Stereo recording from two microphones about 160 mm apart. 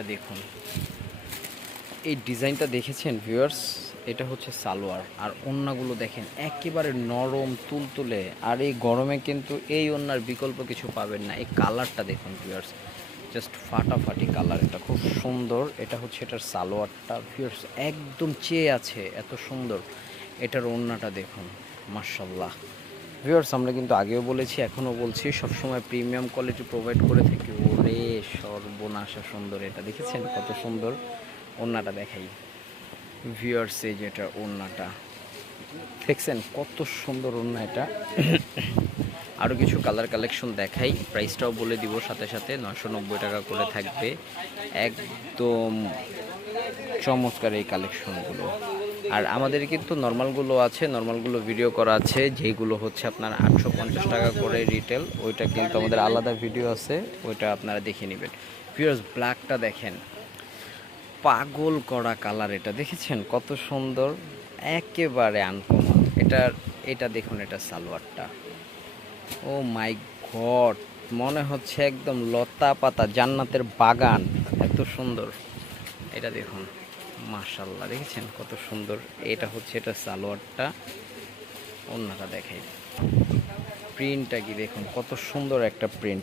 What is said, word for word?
দেখুন এই ডিজাইনটা দেখেছেন ভিউয়ার্স, এটা হচ্ছে সালোয়ার, আর ওড়নাগুলো দেখেন একেবারে নরম তুলতুলে। আর এই গরমে কিন্তু এই ওড়নার বিকল্প কিছু পাবেন না। এই কালারটা দেখুন ভিউয়ার্স, জাস্ট ফাটাফাটি কালার, এটা খুব সুন্দর। এটা হচ্ছে এটার সালোয়ারটা ভিউয়ার্স, একদম চেয়ে আছে, এত সুন্দর। এটার ওড়নাটা দেখুন, মাশাআল্লাহ। ভিউয়ার্স আমরা কিন্তু আগেও বলেছি, এখনও বলছি, সবসময় প্রিমিয়াম কোয়ালিটি প্রোভাইড করে থাকি। ওরে সর্বনাশা সুন্দর, এটা দেখেছেন কত সুন্দর। ওড়নাটা দেখাই ভিউয়ার্স, এই যে এটা ওড়নাটা দেখছেন কত সুন্দর ওড়না এটা। আরও কিছু কালার কালেকশন দেখাই, প্রাইসটাও বলে দিব সাথে সাথে। নয়শো নব্বই টাকা করে থাকবে, একদম চমৎকার এই কালেকশনগুলো। আর আমাদের কিন্তু নর্মালগুলো আছে, নর্মালগুলো ভিডিও করা আছে, যেগুলো হচ্ছে আপনার আটশো পঞ্চাশ টাকা করে রিটেল, ওইটা কিন্তু আমাদের আলাদা ভিডিও আছে, ওইটা আপনারা দেখে নেবেন। ভিউয়ার্স ব্ল্যাকটা দেখেন, পাগল করা কালার, এটা দেখেছেন কত সুন্দর, একেবারে আনকমন। এটার এটা দেখুন, এটা সালোয়ারটা, ও মাই গড, মনে হচ্ছে একদম লতা পাতা জান্নাতের বাগান, এত সুন্দর। এটা দেখুন মাশাআল্লাহ, দেখেছেন কত সুন্দর। এটা হচ্ছে এটা সালোয়ারটা, ওড়নাটা দেখাই, প্রিন্টটা কি দেখুন কত সুন্দর একটা প্রিন্ট।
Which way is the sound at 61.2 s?
Centre (ahead or behind).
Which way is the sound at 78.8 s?
Centre (ahead or behind).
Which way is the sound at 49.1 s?
Centre (ahead or behind).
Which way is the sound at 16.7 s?
10° left (ahead or behind).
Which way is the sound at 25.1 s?
15° right (ahead or behind).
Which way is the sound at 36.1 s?
Centre (ahead or behind).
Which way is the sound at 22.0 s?
Centre (ahead or behind).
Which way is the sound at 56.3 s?
20° right (ahead or behind).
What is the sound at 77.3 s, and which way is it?
Speech, centre (ahead or behind).